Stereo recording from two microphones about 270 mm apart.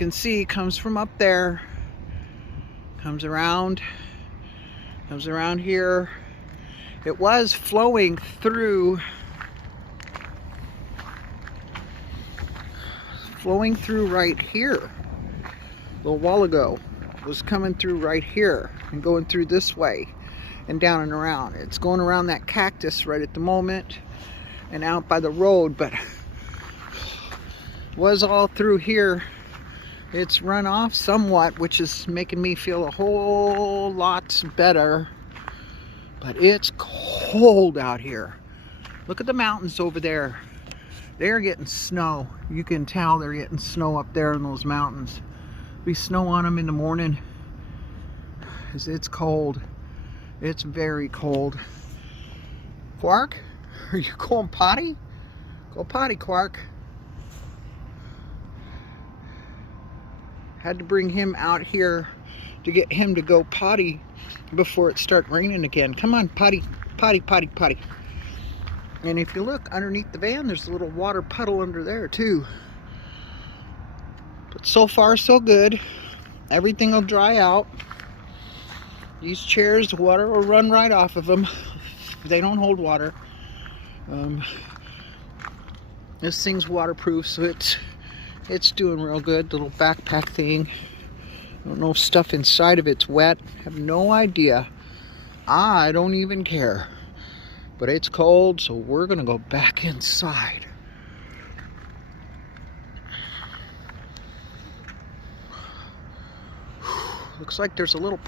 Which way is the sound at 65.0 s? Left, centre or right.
Left.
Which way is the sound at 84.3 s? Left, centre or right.
Left.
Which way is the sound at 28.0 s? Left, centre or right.
Centre.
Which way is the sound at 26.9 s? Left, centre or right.
Left.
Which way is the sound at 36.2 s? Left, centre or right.
Centre.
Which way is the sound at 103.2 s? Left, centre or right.
Centre.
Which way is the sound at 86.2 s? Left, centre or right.
Centre.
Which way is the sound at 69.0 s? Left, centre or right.
Centre.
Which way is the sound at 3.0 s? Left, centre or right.
Centre.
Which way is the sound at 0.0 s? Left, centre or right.
Centre.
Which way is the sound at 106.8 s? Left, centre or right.
Centre.